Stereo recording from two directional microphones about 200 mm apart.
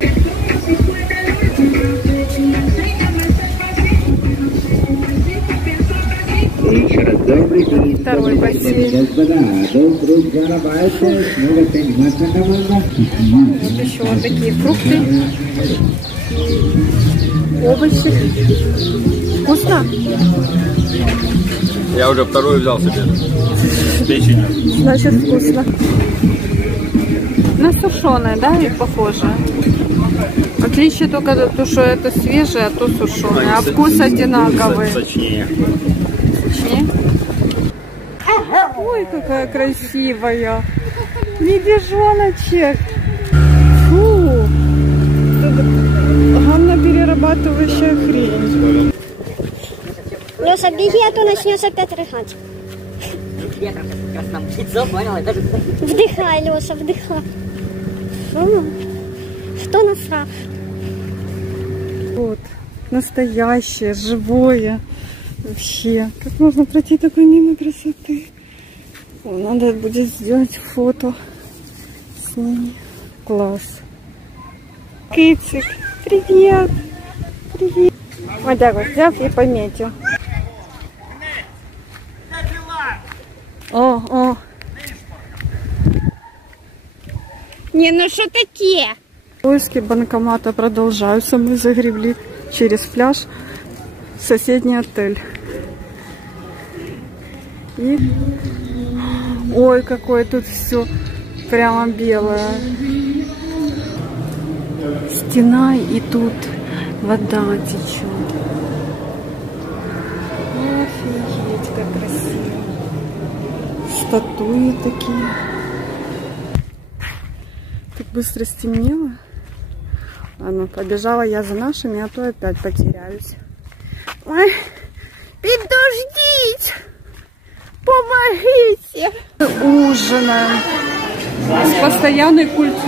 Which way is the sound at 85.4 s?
15° right (ahead or behind).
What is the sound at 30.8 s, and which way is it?
Speech, 5° right (ahead or behind).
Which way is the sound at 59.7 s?
40° right (ahead or behind).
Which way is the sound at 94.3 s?
15° right (ahead or behind).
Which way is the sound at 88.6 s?
25° right (ahead or behind).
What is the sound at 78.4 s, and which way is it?
Speech, 5° right (ahead or behind).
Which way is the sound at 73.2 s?
20° right (ahead or behind).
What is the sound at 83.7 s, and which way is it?
Speech, 20° right (ahead or behind).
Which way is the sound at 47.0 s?
40° right (ahead or behind).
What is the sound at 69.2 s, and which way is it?
A woman's voice, 35° right (ahead or behind).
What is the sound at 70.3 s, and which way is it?
Speech, 10° right (ahead or behind).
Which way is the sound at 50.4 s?
35° right (ahead or behind).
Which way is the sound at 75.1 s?
Centre (ahead or behind).